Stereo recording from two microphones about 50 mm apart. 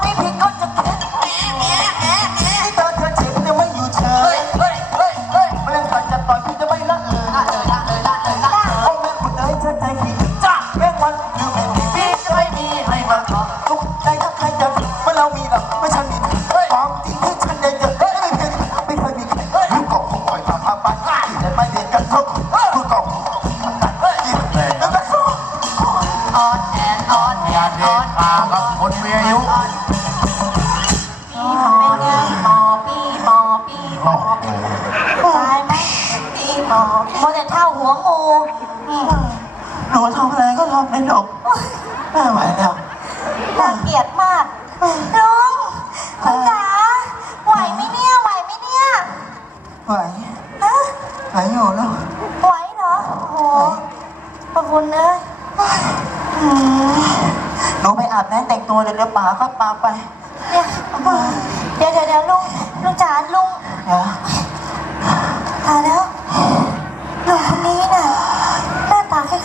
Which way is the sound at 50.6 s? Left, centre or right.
Right.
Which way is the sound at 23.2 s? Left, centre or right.
Right.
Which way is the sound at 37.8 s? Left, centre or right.
Right.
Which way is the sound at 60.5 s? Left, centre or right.
Right.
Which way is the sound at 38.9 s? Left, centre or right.
Right.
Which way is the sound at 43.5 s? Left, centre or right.
Right.